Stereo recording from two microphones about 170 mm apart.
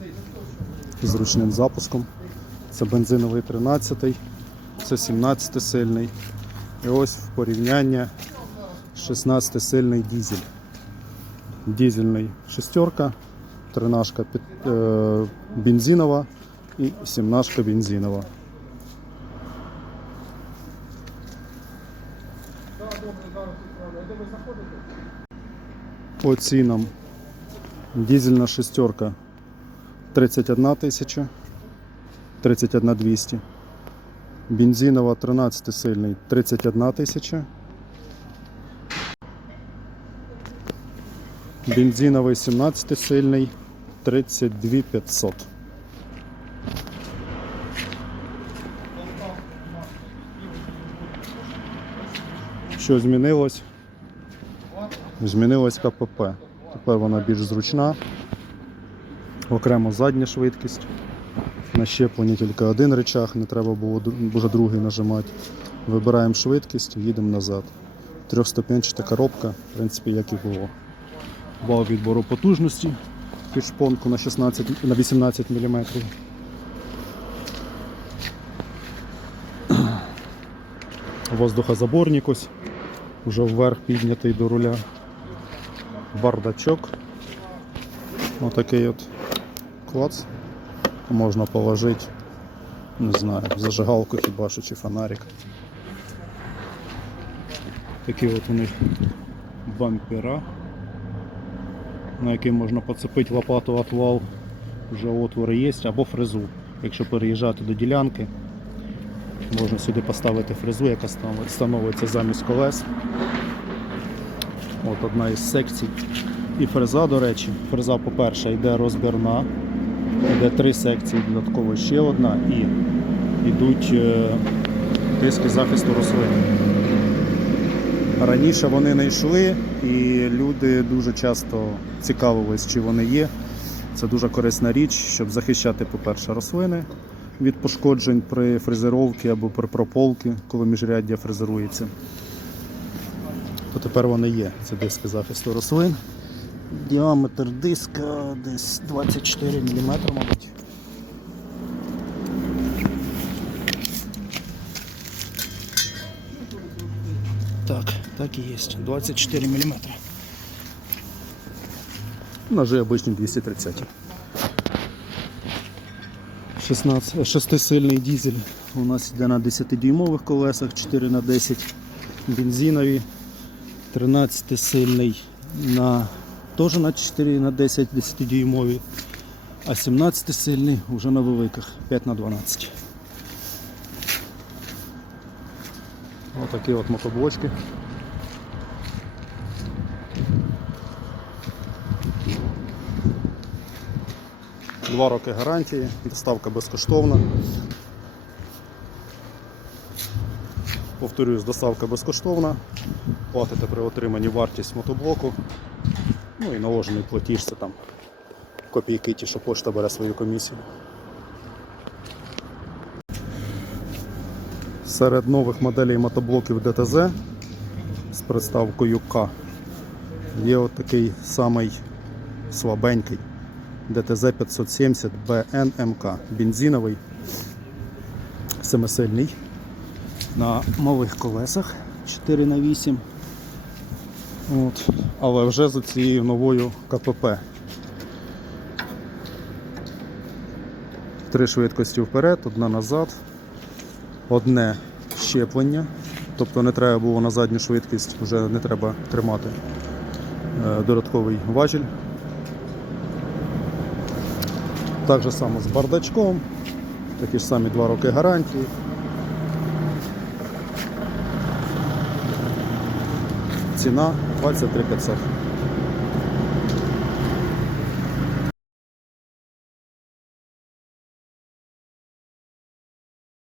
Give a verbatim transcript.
з ручним запуском. Це бензиновий тринадцятий, це сімнадцятисильний. І ось в порівняння шістнадцятисильний дизель. Дизельний шестерка, тринашка е, бензинова і сімнашка бензинова. По цінам дизельна шестерка тридцять одна тисяча, тридцять одна двісті. Бензинова тринадцятисильний тридцять одна тисяча. Бензиновий сімнадцятисильний тридцять дві п'ятсот. Що змінилось? Змінилось КПП. Тепер вона більш зручна. Окремо задня швидкість. На щепленні тільки один рычаг, не треба було вже другий нажимати. Вибираємо швидкість, їдемо назад. Трьохступенчата коробка, в принципі, як і було. Вал відбору потужності під шпонку на шістнадцять, на вісімнадцять міліметрів. Воздухозаборник ось вже вверх піднятий до руля. Бардачок. Отакий от клац. Можна положити, не знаю, зажигалку хіба що, чи фонарик. Такі от у них бампера, на які можна поцепити лопату отвал, вже отвори є, або фрезу. Якщо переїжджати до ділянки, можна сюди поставити фрезу, яка становиться замість колес. От одна із секцій. І фреза, до речі, фреза, по-перше, йде розбірна, йде три секції, додатково ще одна, і йдуть е, диски захисту рослин. Раніше вони не йшли, і люди дуже часто цікавились, чи вони є. Це дуже корисна річ, щоб захищати, по-перше, рослини від пошкоджень при фрезеровці або при прополці, коли міжряддя фрезерується. То тепер вони є, це диски захисту рослин. Діаметр диска десь двадцять чотири міліметри, мабуть. Так, так і є, двадцять чотири міліметри. Ножи обичні двісті тридцять. шестисильний дизель у нас йде на десятидюймових колесах, чотири на десять. Бензинові. тринадцятисильний на теж на чотири на десять десятидюймові, а сімнадцятисильний вже на великих п'ять на дванадцять. Ось такі от мотоблочки. Два роки гарантії, доставка безкоштовна. Повторюсь, доставка безкоштовна. Платите при отриманні вартість мотоблоку. Ну і наложений платіж, це там копійки ті, що пошта бере свою комісію. Серед нових моделей мотоблоків ді те зет з приставкою К є от такий самий слабенький ді те зет п'ятсот сімдесят бі ен ем ка. Бензиновий, семисильний, на малих колесах чотири на вісім. От. Але вже з цією новою КПП. Три швидкості вперед, одна назад, одне щеплення, тобто не треба було на задню швидкість, вже не треба тримати е, додатковий важіль. Так же само з бардачком, такі ж самі два роки гарантії. Ціна двадцять три п'ятсот.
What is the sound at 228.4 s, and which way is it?
Speech, 15° left (ahead or behind).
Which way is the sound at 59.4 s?
25° left (ahead or behind).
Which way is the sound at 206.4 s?
20° left (ahead or behind).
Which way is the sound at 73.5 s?
20° left (ahead or behind).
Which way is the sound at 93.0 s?
25° left (ahead or behind).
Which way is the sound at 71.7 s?
40° left (ahead or behind).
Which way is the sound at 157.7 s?
45° left (ahead or behind).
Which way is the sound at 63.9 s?
25° left (ahead or behind).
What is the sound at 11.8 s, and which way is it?
Speech, 10° left (ahead or behind).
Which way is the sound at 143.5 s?
30° left (ahead or behind).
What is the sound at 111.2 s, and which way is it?
Speech, 30° left (ahead or behind).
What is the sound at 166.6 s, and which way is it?
Speech, 40° left (ahead or behind).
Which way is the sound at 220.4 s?
20° left (ahead or behind).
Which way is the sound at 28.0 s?
20° left (ahead or behind).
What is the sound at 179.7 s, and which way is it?
Speech, 35° left (ahead or behind).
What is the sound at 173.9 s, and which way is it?
Speech, 45° left (ahead or behind).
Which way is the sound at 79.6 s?
35° left (ahead or behind).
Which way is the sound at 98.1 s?
55° left (ahead or behind).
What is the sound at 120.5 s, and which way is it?
Speech, 40° left (ahead or behind).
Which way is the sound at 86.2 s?
10° left (ahead or behind).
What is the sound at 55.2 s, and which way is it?
Speech, 15° left (ahead or behind).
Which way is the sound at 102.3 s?
45° left (ahead or behind).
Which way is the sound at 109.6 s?
45° left (ahead or behind).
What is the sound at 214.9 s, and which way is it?
Speech, 20° left (ahead or behind).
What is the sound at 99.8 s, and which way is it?
Speech, 50° left (ahead or behind).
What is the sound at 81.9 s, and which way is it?
Speech, 45° left (ahead or behind).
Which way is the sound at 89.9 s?
20° left (ahead or behind).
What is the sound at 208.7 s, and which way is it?
Speech, 30° left (ahead or behind).